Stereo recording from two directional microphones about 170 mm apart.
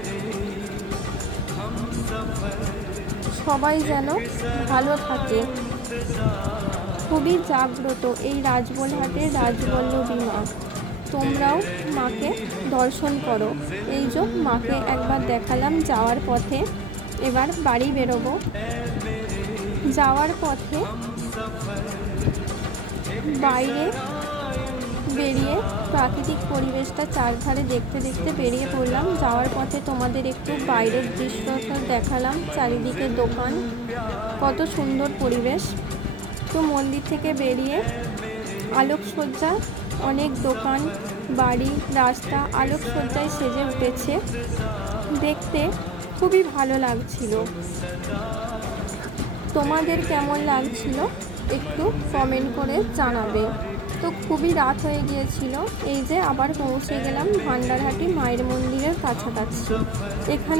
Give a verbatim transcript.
সবাই যেন ভালো থাকে। খুবই জাগ্রত এই রাজবলহাটের রাজবল্লভী মা। তোমরাও মাকে দর্শন করো। এই যে মাকে একবার দেখালাম যাওয়ার পথে, এবার বাড়ি বেরোবো। যাওয়ার পথে বাইরে বেরিয়ে প্রাকৃতিক পরিবেশটা চারধারে দেখতে দেখতে বেরিয়ে পড়লাম। যাওয়ার পথে তোমাদের একটু বাইরের দৃশ্যটা দেখালাম, চারিদিকে দোকান, কত সুন্দর পরিবেশ। তো মন্দির থেকে বেরিয়ে আলোকসজ্জা, অনেক দোকান, বাড়ি, রাস্তা আলোকসজ্জায় সেজে উঠেছে, দেখতে খুবই ভালো লাগছিল। তোমাদের কেমন লাগছিল একটু কমেন্ট করে জানাবে। তো খুবই রাত হয়ে গিয়েছিল। এই যে আবার পৌঁছে গেলাম ভান্ডারহাটি মায়ের মন্দিরের কাছাকাছি। এখানে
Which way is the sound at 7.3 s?
35° right (ahead or behind).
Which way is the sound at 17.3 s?
40° right (ahead or behind).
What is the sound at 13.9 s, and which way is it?
A woman's voice, 35° right (ahead or behind).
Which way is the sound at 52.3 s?
25° right (ahead or behind).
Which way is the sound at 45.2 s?
35° right (ahead or behind).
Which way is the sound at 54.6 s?
25° right (ahead or behind).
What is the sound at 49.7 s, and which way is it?
A woman's voice, 30° right (ahead or behind).